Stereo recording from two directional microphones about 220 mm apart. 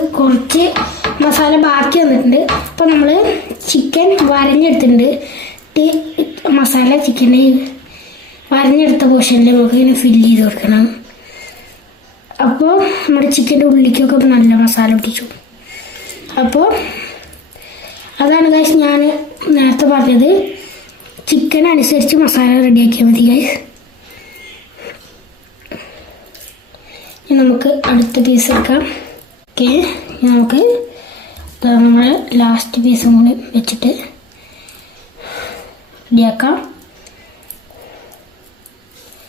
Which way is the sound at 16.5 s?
50° left (ahead or behind).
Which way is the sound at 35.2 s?
50° left (ahead or behind).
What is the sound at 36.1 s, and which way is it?
Speech, 50° left (ahead or behind).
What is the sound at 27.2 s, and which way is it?
A woman's voice, 45° left (ahead or behind).